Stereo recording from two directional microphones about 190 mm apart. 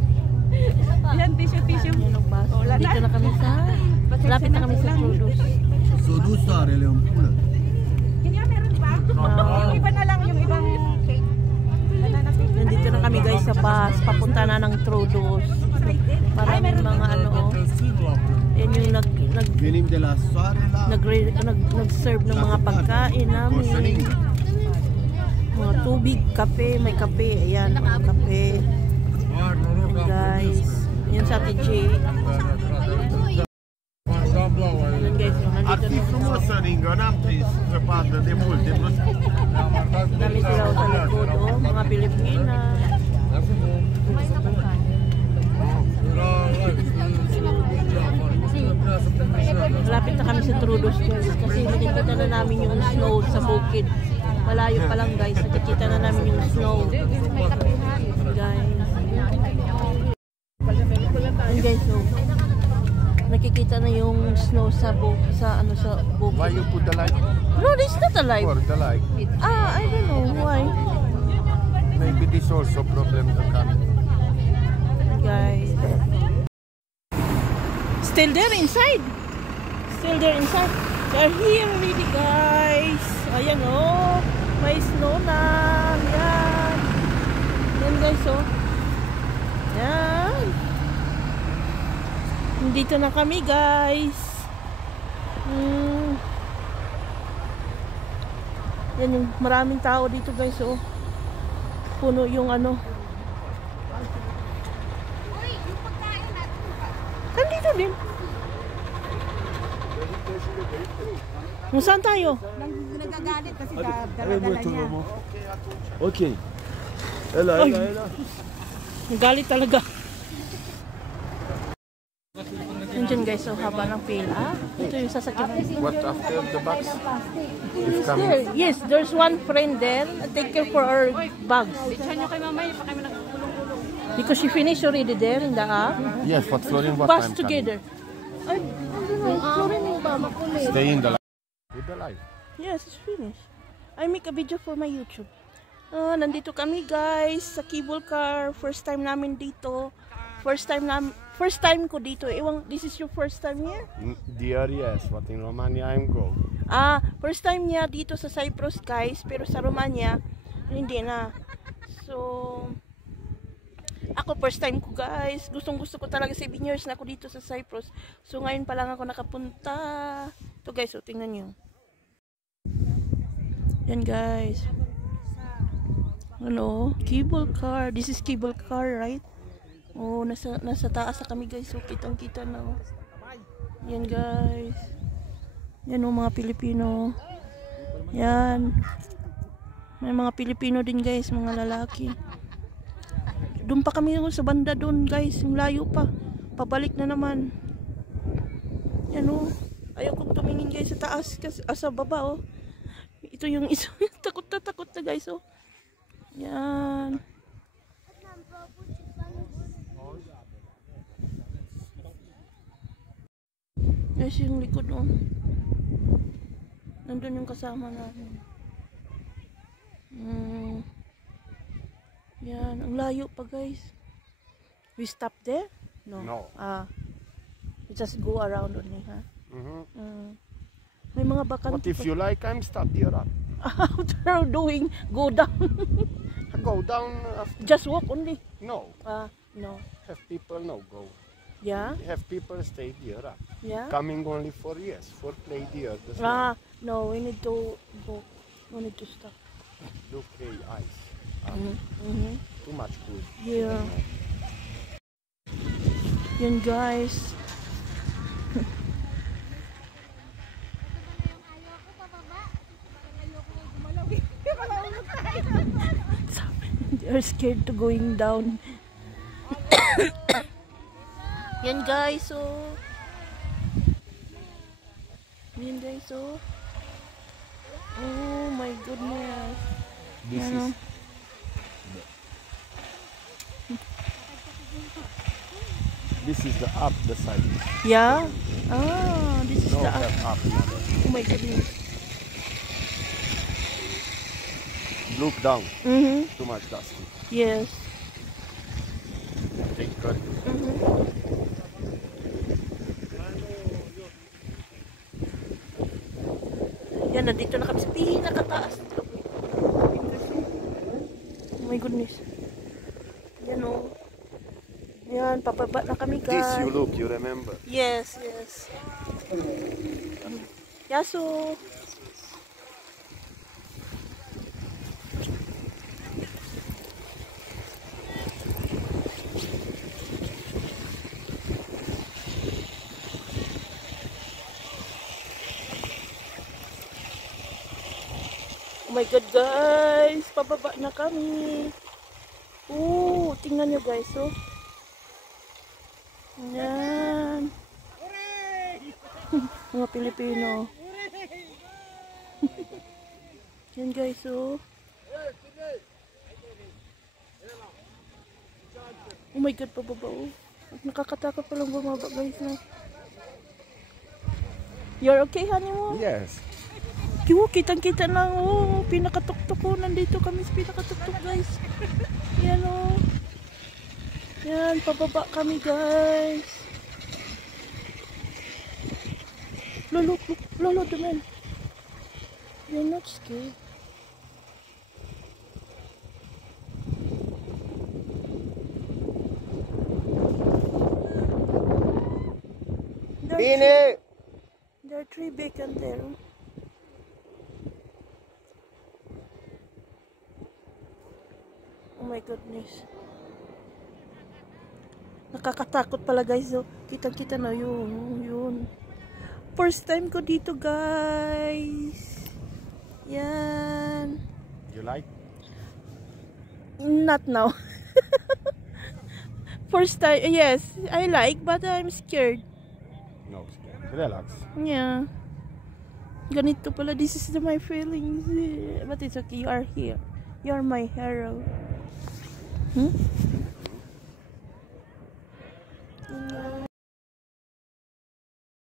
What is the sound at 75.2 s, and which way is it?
Speech, 5° right (ahead or behind).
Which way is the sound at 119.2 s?
35° right (ahead or behind).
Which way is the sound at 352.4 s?
20° right (ahead or behind).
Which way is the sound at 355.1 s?
10° right (ahead or behind).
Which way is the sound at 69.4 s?
5° left (ahead or behind).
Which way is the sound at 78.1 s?
55° right (ahead or behind).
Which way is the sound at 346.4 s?
10° right (ahead or behind).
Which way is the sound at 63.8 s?
5° left (ahead or behind).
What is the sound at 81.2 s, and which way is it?
Speech, 40° right (ahead or behind).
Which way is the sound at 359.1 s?
Centre (ahead or behind).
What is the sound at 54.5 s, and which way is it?
Speech, 5° left (ahead or behind).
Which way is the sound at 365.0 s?
5° right (ahead or behind).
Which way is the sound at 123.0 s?
Centre (ahead or behind).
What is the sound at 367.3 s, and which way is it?
Speech, 10° right (ahead or behind).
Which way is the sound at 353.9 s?
10° right (ahead or behind).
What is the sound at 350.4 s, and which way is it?
Speech, 10° right (ahead or behind).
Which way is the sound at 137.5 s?
5° right (ahead or behind).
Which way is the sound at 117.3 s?
15° right (ahead or behind).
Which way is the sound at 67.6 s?
Centre (ahead or behind).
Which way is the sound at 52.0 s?
Centre (ahead or behind).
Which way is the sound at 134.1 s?
10° right (ahead or behind).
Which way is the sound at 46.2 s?
30° right (ahead or behind).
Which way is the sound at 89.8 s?
5° right (ahead or behind).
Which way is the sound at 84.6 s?
10° right (ahead or behind).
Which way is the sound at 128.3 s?
10° left (ahead or behind).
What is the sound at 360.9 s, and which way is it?
Speech, 5° right (ahead or behind).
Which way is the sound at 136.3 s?
35° right (ahead or behind).